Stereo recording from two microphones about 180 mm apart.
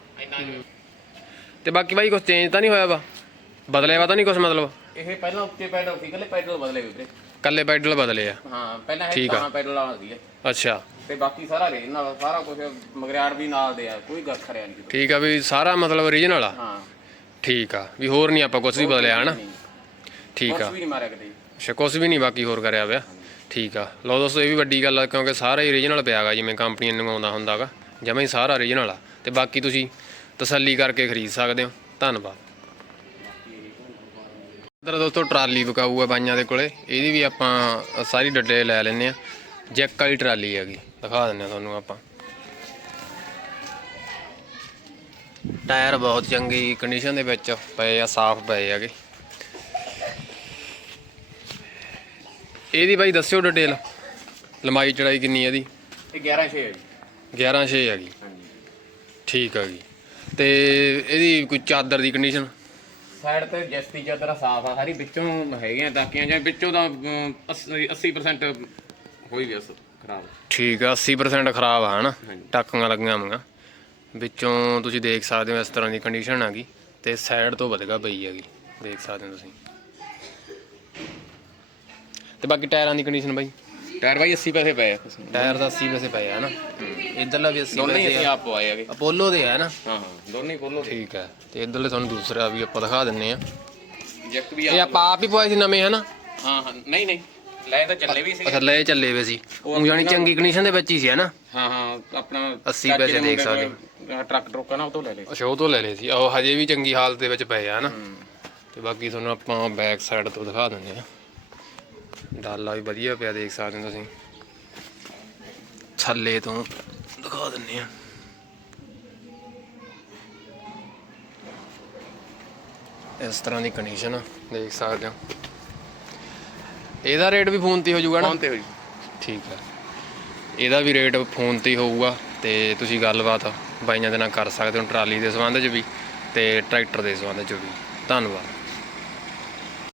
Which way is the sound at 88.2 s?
30° left (ahead or behind).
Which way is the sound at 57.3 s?
5° right (ahead or behind).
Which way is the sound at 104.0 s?
40° left (ahead or behind).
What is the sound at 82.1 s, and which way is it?
Speech, 35° left (ahead or behind).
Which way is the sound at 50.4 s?
Centre (ahead or behind).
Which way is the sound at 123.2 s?
15° left (ahead or behind).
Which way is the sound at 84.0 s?
60° left (ahead or behind).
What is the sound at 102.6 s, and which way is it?
Speech, 15° left (ahead or behind).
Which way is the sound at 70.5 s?
10° left (ahead or behind).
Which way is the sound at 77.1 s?
15° right (ahead or behind).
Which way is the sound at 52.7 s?
5° left (ahead or behind).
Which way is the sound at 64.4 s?
55° left (ahead or behind).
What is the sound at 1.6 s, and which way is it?
A man's voice, 5° left (ahead or behind).